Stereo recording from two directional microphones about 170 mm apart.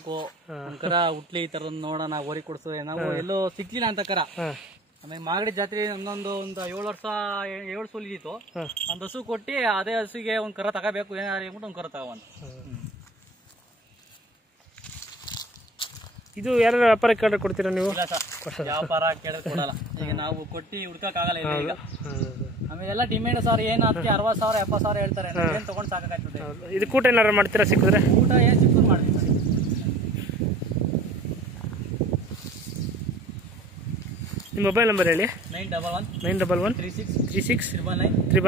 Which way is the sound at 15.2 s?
25° left (ahead or behind).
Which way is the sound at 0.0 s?
25° right (ahead or behind).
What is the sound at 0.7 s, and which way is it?
A man's voice, 30° right (ahead or behind).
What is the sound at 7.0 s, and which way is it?
Speech, 5° left (ahead or behind).